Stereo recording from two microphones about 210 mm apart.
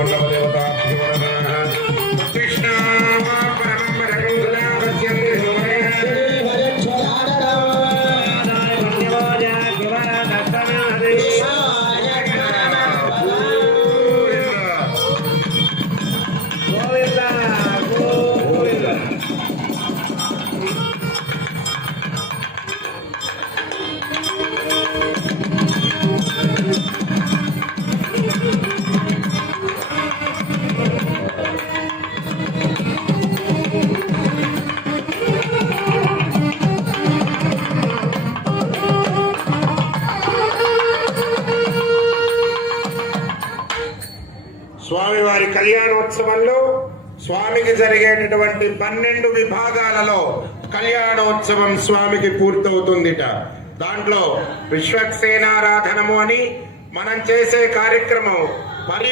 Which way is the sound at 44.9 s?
30° left (ahead or behind).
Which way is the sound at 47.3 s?
55° left (ahead or behind).